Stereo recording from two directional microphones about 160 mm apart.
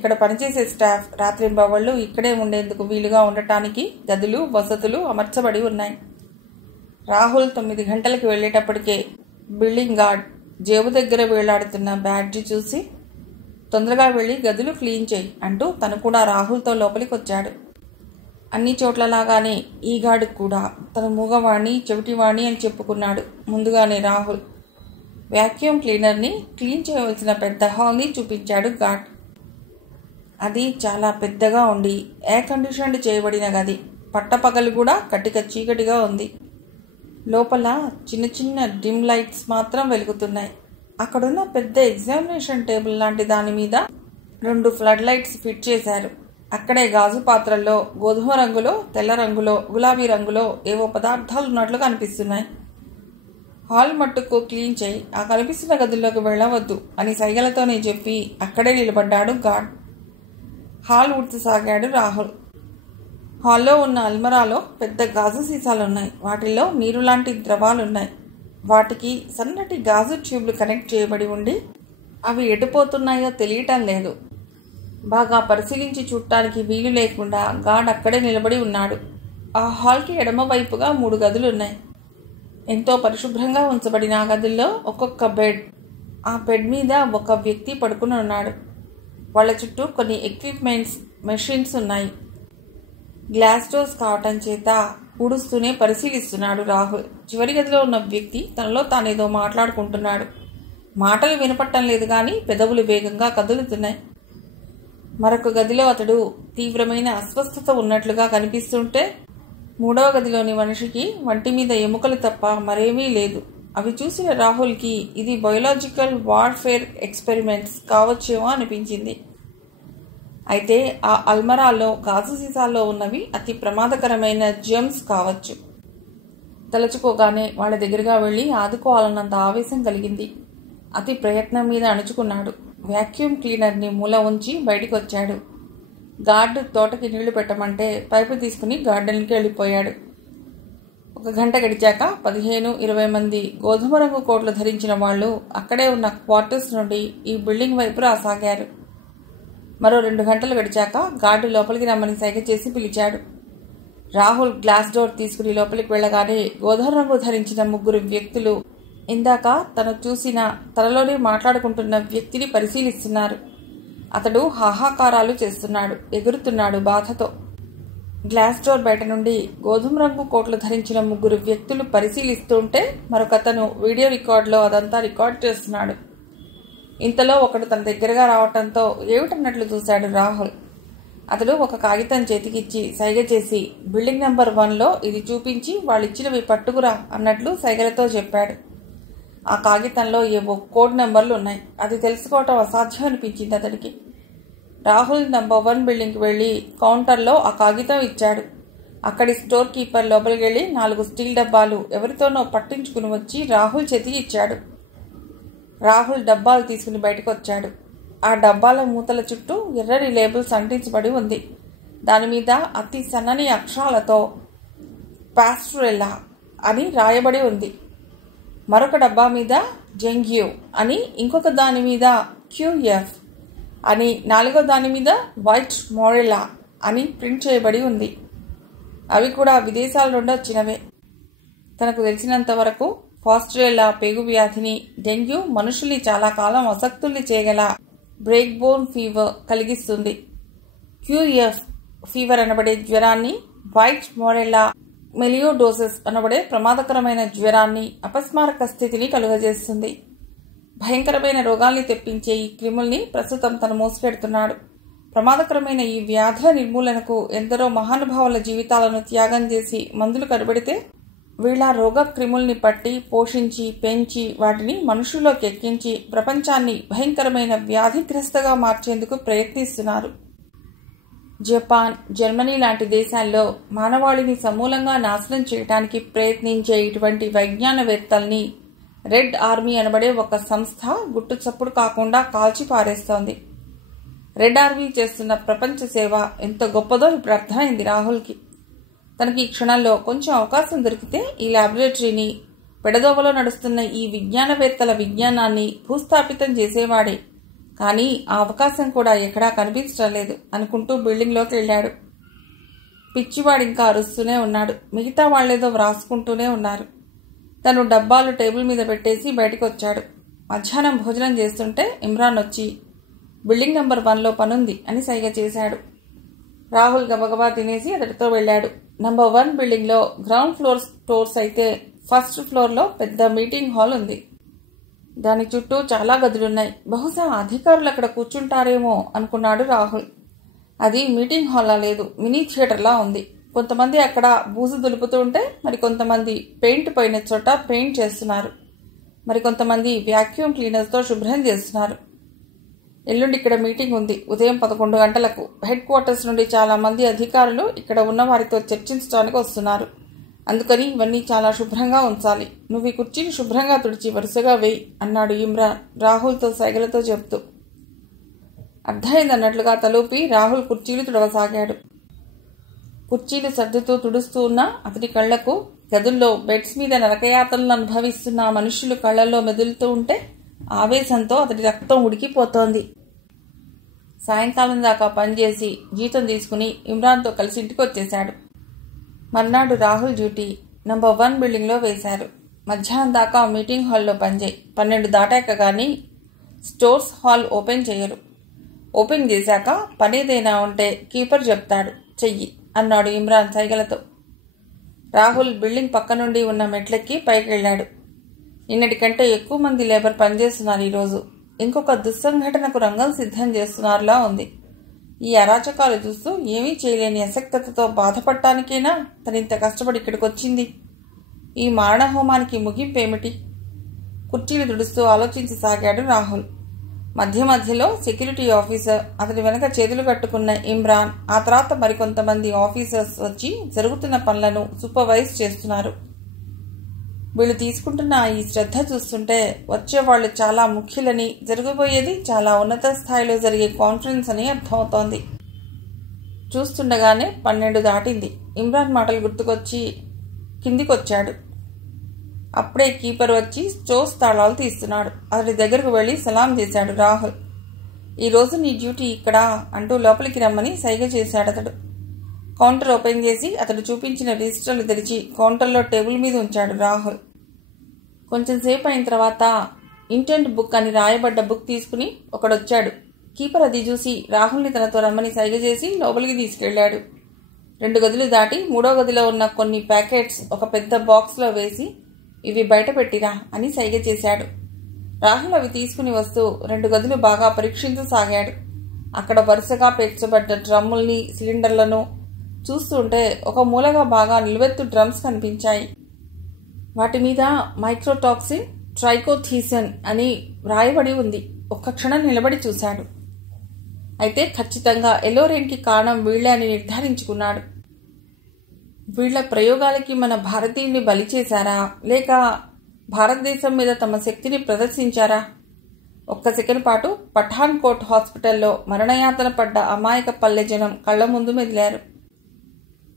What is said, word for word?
ఇక్కడ పనిచేసే స్టాఫ్ రాత్రింబవళ్లు ఇక్కడే ఉండేందుకు వీలుగా ఉండటానికి గదులు వసతులు అమర్చబడి ఉన్నాయి. రాహుల్ తొమ్మిది గంటలకు వెళ్ళేటప్పటికే బిల్డింగ్ గార్డ్ జేబు దగ్గర వేలాడుతున్న బ్యాడ్జీ చూసి తొందరగా వెళ్ళి గదులు క్లీన్ చేయి అంటూ తను కూడా రాహుల్తో లోపలికి వచ్చాడు. అన్ని చోట్లలాగానే ఈ గార్డు కూడా తను మూగవాణి చెవిటివాణి అని చెప్పుకున్నాడు. ముందుగానే రాహుల్ వ్యాక్యూమ్ క్లీనర్ని క్లీన్ చేయవలసిన పెద్ద హాల్ని చూపించాడు గార్డ్. అది చాలా పెద్దగా ఉండి ఎయిర్ కండిషన్డ్ చేయబడిన గది. పట్టపగలు కూడా కట్టిక చీకటిగా ఉంది. లోపల చిన్న చిన్న డిమ్ లైట్స్ మాత్రం వెలుగుతున్నాయి. అక్కడున్న పెద్ద ఎగ్జామినేషన్ టేబుల్ లాంటి దాని మీద రెండు ఫ్లడ్ లైట్స్ ఫిట్ చేశారు. అక్కడే గాజు పాత్రల్లో గోధుమ రంగులో, తెల్ల రంగులో, గులాబీ రంగులో ఏవో పదార్థాలు ఉన్నట్లు కనిపిస్తున్నాయి. హాల్ మట్టుకు క్లీన్ చేయి, ఆ కనిపిస్తున్న గదుల్లోకి వెళ్ళవద్దు అని సైగలతోనే చెప్పి అక్కడే నిలబడ్డాడు గార్డ్. హాల్ ఉడ్చసాగాడు రాహుల్. హాల్లో ఉన్న అల్మరాలో పెద్ద గాజు సీసాలున్నాయి. వాటిల్లో నీరు లాంటి ద్రవాలున్నాయి. వాటికి సన్నటి గాజు ట్యూబ్లు కనెక్ట్ చేయబడి ఉండి అవి ఎటుపోతున్నాయో తెలియటం లేదు. బాగా పరిశీలించి చూడటానికి వీలు లేకుండా గార్డ్ అక్కడే నిలబడి ఉన్నాడు. ఆ హాల్కి ఎడమ వైపుగా మూడు గదులున్నాయి. ఎంతో పరిశుభ్రంగా ఉంచబడిన ఆ గదుల్లో ఒక్కొక్క బెడ్. ఆ బెడ్ మీద ఒక వ్యక్తి పడుకుని ఉన్నాడు. వాళ్ళ చుట్టూ కొన్ని ఎక్విప్మెంట్స్, మెషిన్స్ ఉన్నాయి. గ్లాస్ డోర్స్ కావటం చేత ఊడుస్తూనే పరిశీలిస్తున్నాడు రాహుల్. చివరి గదిలో ఉన్న వ్యక్తి తనలో తానేదో మాట్లాడుకుంటున్నాడు. మాటలు వినపట్టం లేదు కానీ పెదవులు వేగంగా కదులుతున్నాయి. మరొక గదిలో అతడు తీవ్రమైన అస్వస్థత ఉన్నట్లుగా కనిపిస్తుంటే మూడవ గదిలోని మనిషికి వంటి మీద ఎముకలు తప్ప మరేమీ లేదు. అవి చూసిన రాహుల్కి ఇది బయోలాజికల్ వార్ఫేర్ ఎక్స్పెరిమెంట్స్ కావచ్చేమో అనిపించింది. అయితే ఆ అల్మరాలో గాజు సీసాల్లో ఉన్నవి అతి ప్రమాదకరమైన జెమ్స్ కావచ్చు. తలుచుకోగానే వాళ్ళ దగ్గరగా వెళ్లి ఆదుకోవాలన్నంత ఆవేశం కలిగింది. అతి ప్రయత్నం మీద అణుచుకున్నాడు. వ్యాక్యూమ్ క్లీనర్ని మూల ఉంచి బయటికి వచ్చాడు. గార్డు తోటకి నీళ్లు పెట్టమంటే పైపు తీసుకుని గార్డెన్కి వెళ్ళిపోయాడు. ఒక గంట గడిచాక పదిహేను ఇరవై మంది గోధుమ రంగు కోట్లు ధరించిన వాళ్లు అక్కడే ఉన్న క్వార్టర్స్ నుండి ఈ బిల్డింగ్ వైపు రాసాగారు. మరో రెండు గంటలు గడిచాక గార్డు లోపలికి రమ్మని సైగ చేసి పిలిచాడు. రాహుల్ గ్లాస్ డోర్ తీసుకుని లోపలికి వెళ్లగానే గోధుమ రంగు ధరించిన ముగ్గురు వ్యక్తులు ఇందాక తను చూసిన తనలోనే మాట్లాడుకుంటున్న వ్యక్తిని పరిశీలిస్తున్నారు. అతడు హాహాకారాలు చేస్తున్నాడు, ఎగురుతున్నాడు బాధతో. గ్లాస్ డోర్ బయట నుండి గోధుమ రంగు కోట్లు ధరించిన ముగ్గురు వ్యక్తులు పరిశీలిస్తుంటే మరొకతను వీడియో రికార్డులో అదంతా రికార్డ్ చేస్తున్నాడు. ఇంతలో ఒకడు తన దగ్గరగా రావటంతో ఏమిటన్నట్లు చూశాడు రాహుల్. అతడు ఒక కాగితం చేతికిచ్చి సైగ చేసి బిల్డింగ్ నెంబర్ వన్లో ఇది చూపించి వాళ్ళిచ్చినవి పట్టుకురా అన్నట్లు సైగలతో చెప్పాడు. ఆ కాగితంలో ఏవో కోడ్ నెంబర్లు ఉన్నాయి. అది తెలుసుకోవటం అసాధ్యం అనిపించింది అతడికి. రాహుల్ నంబర్ వన్ బిల్డింగ్కి వెళ్ళి కౌంటర్లో ఆ కాగితం ఇచ్చాడు. అక్కడి స్టోర్ కీపర్ లోపలికి వెళ్ళి నాలుగు స్టీల్ డబ్బాలు ఎవరితోనో పట్టించుకుని వచ్చి రాహుల్ చేతికి ఇచ్చాడు. రాహుల్ డబ్బాలు తీసుకుని బయటకు వచ్చాడు. ఆ డబ్బాల మూతల చుట్టూ ఎర్రని లేబుల్స్ అంటించబడి ఉంది. దాని మీద అతి సన్నని అక్షరాలతో పాస్ట్రెల్లా అని రాయబడి ఉంది. మరొక డబ్బా మీద జెంగ్యూ అని, ఇంకొక దాని మీద క్యూఎఫ్ అని, నాలుగో దాని మీద వైట్ మోరెలా అని ప్రింట్ చేయబడి ఉంది. అవి కూడా విదేశాల నుండి వచ్చినవే. తనకు తెలిసినంత వరకు పాస్ట్రెల్లా పేగు వ్యాధిని, డెంగ్యూ మనుషుల్ని చాలా కాలం అసక్తుల్ని చేయగల బ్రేక్ బోన్ ఫీవర్ కలిగిస్తుంది. క్యూఎఫ్ ఫీవర్ అనబడే జ్వరాన్ని, వైట్ మోరెల్లా మెలియోడోసిస్ అనబడే ప్రమాదకరమైన జ్వరాన్ని, అపస్మారక స్థితిని కలుగజేస్తుంది. భయంకరమైన రోగాల్ని తెప్పించే ఈ క్రిముల్ని ప్రస్తుతం తను మోసుకెడుతున్నాడు. ప్రమాదకరమైన ఈ వ్యాధుల నిర్మూలనకు ఎందరో మహానుభావుల జీవితాలను త్యాగం చేసి మందులు కనబడితే వీళ్ళ రోగ క్రిముల్ని పట్టి పోషించి పెంచి వాటిని మనుషుల్లోకి ఎక్కించి ప్రపంచాన్ని భయంకరమైన వ్యాధిగ్రస్తగా మార్చేందుకు ప్రయత్నిస్తున్నారు. జపాన్, జర్మనీ లాంటి దేశాల్లో మానవాళిని సమూలంగా నాశనం చేయడానికి ప్రయత్నించే ఇటువంటి వైజ్ఞానవేత్తల్ని రెడ్ ఆర్మీ అనబడే ఒక సంస్థ గుట్టు చప్పుడు కాకుండా కాల్చి పారేస్తోంది. రెడ్ ఆర్మీ చేస్తున్న ప్రపంచ సేవ ఎంత గొప్పదో ఇప్పుడు అర్థమైంది రాహుల్కి. తనకి ఈ క్షణంలో కొంచెం అవకాశం దొరికితే ఈ ల్యాబొరేటరీని, పెడదోవలో నడుస్తున్న ఈ విజ్ఞానవేత్తల విజ్ఞానాన్ని భూస్థాపితం చేసేవాడే, కానీ ఆ అవకాశం కూడా ఎక్కడా కనిపించడం లేదు అనుకుంటూ బిల్డింగ్లోకి వెళ్ళాడు. పిచ్చివాడింకా అరుస్తూనే ఉన్నాడు. మిగతా వాళ్లేదో వ్రాసుకుంటూనే ఉన్నారు. తను డబ్బాలు టేబుల్ మీద పెట్టేసి బయటకు వచ్చాడు. మధ్యాహ్నం భోజనం చేస్తుంటే ఇమ్రాన్ వచ్చి బిల్డింగ్ నెంబర్ వన్లో పనుంది అని సైగ చేశాడు. రాహుల్ గబగబా తినేసి అతడితో వెళ్ళాడు. నంబర్ వన్ బిల్డింగ్లో గ్రౌండ్ ఫ్లోర్ స్టోర్స్ అయితే ఫస్ట్ ఫ్లోర్లో పెద్ద మీటింగ్ హాల్ ఉంది. దాని చుట్టూ చాలా గదులున్నాయి. బహుశా అధికారులు అక్కడ కూర్చుంటారేమో అనుకున్నాడు రాహుల్. అది మీటింగ్ హాల్లా లేదు, మినీ థియేటర్లా ఉంది. కొంతమంది అక్కడ బూజు దులుపుతూ ఉంటే మరి కొంతమంది పెయింట్ పోయిన చోట పెయింట్ చేస్తున్నారు. మరి కొంతమంది వ్యాక్యూమ్ క్లీనర్స్తో శుభ్రం చేస్తున్నారు. ఎల్లుండి ఇక్కడ మీటింగ్ ఉంది ఉదయం పదకొండు గంటలకు. హెడ్ క్వార్టర్స్ నుండి చాలా మంది అధికారులు ఇక్కడ ఉన్న వారితో చర్చించడానికి వస్తున్నారు. అందుకని ఇవన్నీ చాలా శుభ్రంగా ఉంచాలి. నువ్వు ఈ కుర్చీని శుభ్రంగా తుడిచి వరుసగా వేయి అన్నాడు ఇమ్రాన్ రాహుల్తో సైగలతో చెప్తూ. అర్థమైందన్నట్లుగా తలూపి రాహుల్ కుర్చీలు తుడవసాగాడు. కుర్చీలు సర్దుతూ తుడుస్తూ ఉన్న అతని కళ్లకు గదుల్లో బెడ్స్ మీద నరకయాతనలు అనుభవిస్తున్న మనుషులు కళ్లలో మెదులుతూ ఉంటే ఆవేశంతో అతడి రక్తం ఉడికిపోతోంది. సాయంకాలం దాకా పనిచేసి జీతం తీసుకుని ఇమ్రాన్తో కలిసి ఇంటికి వచ్చేశాడు. మర్నాడు రాహుల్ డ్యూటీ నంబర్ వన్ బిల్డింగ్లో వేశారు. మధ్యాహ్నం దాకా మీటింగ్ హాల్లో పనిచేయి. పన్నెండు దాటాక కానీ స్టోర్స్ హాల్ ఓపెన్ చేయరు. ఓపెన్ చేశాక పనేదైనా ఉంటే కీపర్ చెప్తాడు, చెయ్యి అన్నాడు ఇమ్రాన్ సైగలతో. రాహుల్ బిల్డింగ్ పక్క నుండి ఉన్న మెట్లెక్కి పైకి వెళ్ళాడు. నిన్నటి కంటే ఎక్కువ మంది లేబర్ పనిచేస్తున్నారు ఈరోజు. ఇంకొక దుస్సంఘటనకు రంగం సిద్ధం చేస్తున్నారులా ఉంది. ఈ అరాచకాలు చూస్తూ ఏమీ చేయలేని అసక్తతతో బాధపడటానికైనా తనింత కష్టపడి ఇక్కడికి వచ్చింది. ఈ మారణహోమానికి ముగింపు ఏమిటి? కుర్చీలు దుడుస్తూ ఆలోచించసాగాడు రాహుల్. మధ్య మధ్యలో సెక్యూరిటీ ఆఫీసర్, అతని వెనక చేతులు కట్టుకున్న ఇమ్రాన్, ఆ తర్వాత మరికొంతమంది ఆఫీసర్స్ వచ్చి జరుగుతున్న పనులను సూపర్వైజ్ చేస్తున్నారు. వీళ్ళు తీసుకుంటున్న ఈ శ్రద్ధ చూస్తుంటే వచ్చేవాళ్లు చాలా ముఖ్యులని, జరగబోయేది చాలా ఉన్నత స్థాయిలో జరిగే కాన్ఫరెన్స్ అని అర్థమవుతోంది. చూస్తుండగానే పన్నెండు దాటింది. ఇమ్రాన్ మాటలు గుర్తుకొచ్చి కిందికొచ్చాడు. అప్పుడే కీపర్ వచ్చి స్టోర్స్ తాళాలు తీస్తున్నాడు. అతడి దగ్గరకు వెళ్లి సలాం చేశాడు రాహుల్. ఈరోజు నీ డ్యూటీ ఇక్కడ అంటూ లోపలికి రమ్మని సైగ చేశాడు అతడు. కౌంటర్ ఓపెన్ చేసి అతడు చూపించిన రిజిస్టర్లు తెరిచి కౌంటర్లో టేబుల్ మీద ఉంచాడు రాహుల్. కొంచెం సేపు అయిన తర్వాత ఇంటెంట్ బుక్ అని రాయబడ్డ బుక్ తీసుకుని ఒకడొచ్చాడు. కీపర్ అది చూసి రాహుల్ని తనతో రమ్మని సైగ చేసి లోపలికి తీసుకెళ్లాడు. రెండు గదులు దాటి మూడో గదిలో ఉన్న కొన్ని ప్యాకెట్స్ ఒక పెద్ద బాక్స్లో వేసి ఇవి బయట పెట్టిరా అని సైగ చేశాడు. రాహుల్ అవి తీసుకుని వస్తూ రెండు గదులు బాగా పరీక్షించసాగాడు. అక్కడ వరుసగా పేర్చబడ్డ డ్రమ్ముల్ని, సిలిండర్లను చూస్తుంటే ఒక మూలగా బాగా నిలువెత్తు డ్రమ్స్ కనిపించాయి. వాటి మీద మైక్రోటాక్సిన్ ట్రైకోథీసన్ అని వ్రాయబడి ఉంది. ఒక్క క్షణం నిలబడి చూశాడు. అయితే ఖచ్చితంగా ఎలోరేన్కి కారణం వీళ్లే అని నిర్ధారించుకున్నాడు. వీళ్ల ప్రయోగాలకి మన భారతీయుని బలి చేశారా, లేక భారతదేశం మీద తమ శక్తిని ప్రదర్శించారా? ఒక్క సెకండ్ పాటు పఠాన్ కోట్ హాస్పిటల్లో మరణయాతన పడ్డ అమాయక పల్లె జనం కళ్ల ముందు మెదిలారు.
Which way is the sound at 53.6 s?
35° right (ahead or behind).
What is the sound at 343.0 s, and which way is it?
Speech, 30° right (ahead or behind).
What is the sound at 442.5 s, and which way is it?
A woman's voice, 30° right (ahead or behind).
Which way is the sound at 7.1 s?
35° right (ahead or behind).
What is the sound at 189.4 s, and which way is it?
A woman's voice, 30° right (ahead or behind).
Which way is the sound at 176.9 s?
30° right (ahead or behind).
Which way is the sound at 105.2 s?
35° right (ahead or behind).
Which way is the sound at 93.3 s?
35° right (ahead or behind).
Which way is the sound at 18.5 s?
35° right (ahead or behind).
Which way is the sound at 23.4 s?
35° right (ahead or behind).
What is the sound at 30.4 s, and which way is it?
A woman's voice, 35° right (ahead or behind).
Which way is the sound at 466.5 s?
30° right (ahead or behind).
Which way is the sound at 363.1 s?
30° right (ahead or behind).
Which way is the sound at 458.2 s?
30° right (ahead or behind).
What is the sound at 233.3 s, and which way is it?
Speech, 30° right (ahead or behind).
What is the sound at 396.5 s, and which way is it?
A woman's voice, 30° right (ahead or behind).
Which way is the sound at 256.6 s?
35° right (ahead or behind).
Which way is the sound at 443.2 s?
35° right (ahead or behind).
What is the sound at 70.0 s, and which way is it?
A woman's voice, 35° right (ahead or behind).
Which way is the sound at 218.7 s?
30° right (ahead or behind).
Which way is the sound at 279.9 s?
30° right (ahead or behind).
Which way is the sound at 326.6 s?
30° right (ahead or behind).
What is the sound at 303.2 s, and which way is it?
A woman's voice, 30° right (ahead or behind).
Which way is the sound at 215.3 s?
30° right (ahead or behind).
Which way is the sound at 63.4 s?
35° right (ahead or behind).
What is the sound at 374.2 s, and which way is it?
A woman's voice, 35° right (ahead or behind).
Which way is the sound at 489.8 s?
30° right (ahead or behind).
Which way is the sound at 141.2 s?
35° right (ahead or behind).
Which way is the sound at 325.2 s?
30° right (ahead or behind).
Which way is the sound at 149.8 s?
30° right (ahead or behind).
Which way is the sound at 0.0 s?
30° right (ahead or behind).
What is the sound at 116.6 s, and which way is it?
Speech, 35° right (ahead or behind).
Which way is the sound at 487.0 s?
30° right (ahead or behind).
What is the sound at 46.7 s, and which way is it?
A woman's voice, 35° right (ahead or behind).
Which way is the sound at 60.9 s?
35° right (ahead or behind).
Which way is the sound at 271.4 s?
30° right (ahead or behind).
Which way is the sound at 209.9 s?
30° right (ahead or behind).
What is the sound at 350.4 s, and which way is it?
A woman's voice, 30° right (ahead or behind).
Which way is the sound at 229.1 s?
30° right (ahead or behind).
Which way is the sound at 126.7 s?
30° right (ahead or behind).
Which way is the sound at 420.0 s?
30° right (ahead or behind).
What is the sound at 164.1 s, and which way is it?
A woman's voice, 30° right (ahead or behind).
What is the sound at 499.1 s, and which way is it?
A woman's voice, 30° right (ahead or behind).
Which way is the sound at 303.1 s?
30° right (ahead or behind).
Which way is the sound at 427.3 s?
35° right (ahead or behind).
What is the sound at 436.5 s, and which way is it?
A woman's voice, 30° right (ahead or behind).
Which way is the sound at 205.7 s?
30° right (ahead or behind).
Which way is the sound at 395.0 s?
30° right (ahead or behind).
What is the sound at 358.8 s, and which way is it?
A woman's voice, 30° right (ahead or behind).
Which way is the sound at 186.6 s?
30° right (ahead or behind).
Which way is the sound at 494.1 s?
35° right (ahead or behind).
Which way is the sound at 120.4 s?
35° right (ahead or behind).